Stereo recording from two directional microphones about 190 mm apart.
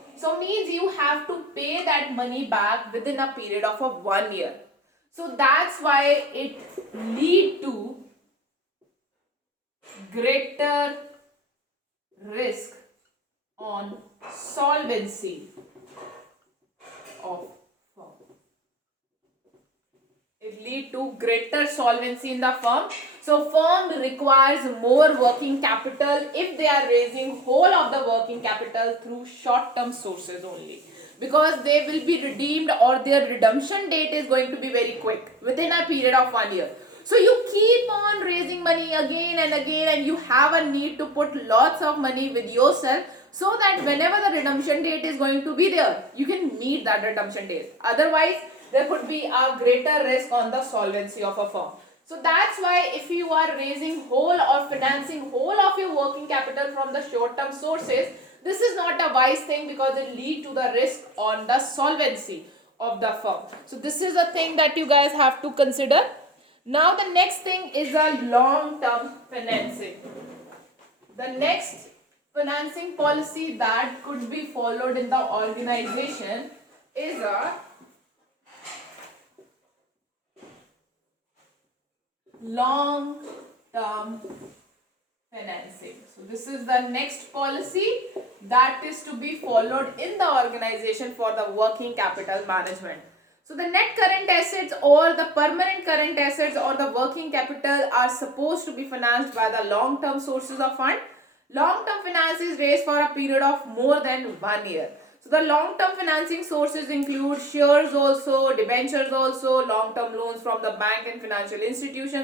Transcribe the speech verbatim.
So means you have to pay that money back within a period of a one year. So that's why it lead to greater risk on solvency of firm. It lead to greater solvency in the firm. So firm requires more working capital if they are raising whole of the working capital through short-term sources only, because they will be redeemed or their redemption date is going to be very quick within a period of one year. So you keep on raising money again and again, and you have a need to put lots of money with yourself so that whenever the redemption date is going to be there, you can meet that redemption date. Otherwise, there could be a greater risk on the solvency of a firm. So that's why if you are raising whole or financing whole of your working capital from the short-term sources, this is not a wise thing because it leads to the risk on the solvency of the firm. So this is a thing that you guys have to consider. Now the next thing is a long-term financing. The next financing policy that could be followed in the organization is a long-term financing. So this is the next policy that is to be followed in the organization for the working capital management. So the net current assets or the permanent current assets or the working capital are supposed to be financed by the long-term sources of fund. Long-term finance is raised for a period of more than one year. So the long-term financing sources include shares also, debentures also, long-term loans from the bank and financial institutions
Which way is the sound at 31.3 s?
25° right (ahead or behind).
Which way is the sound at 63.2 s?
20° right (ahead or behind).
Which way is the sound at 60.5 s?
25° right (ahead or behind).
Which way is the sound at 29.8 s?
25° right (ahead or behind).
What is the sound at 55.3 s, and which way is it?
A woman's voice, 25° right (ahead or behind).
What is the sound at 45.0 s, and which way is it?
A woman's voice, 20° right (ahead or behind).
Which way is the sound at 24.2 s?
20° right (ahead or behind).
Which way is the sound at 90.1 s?
15° right (ahead or behind).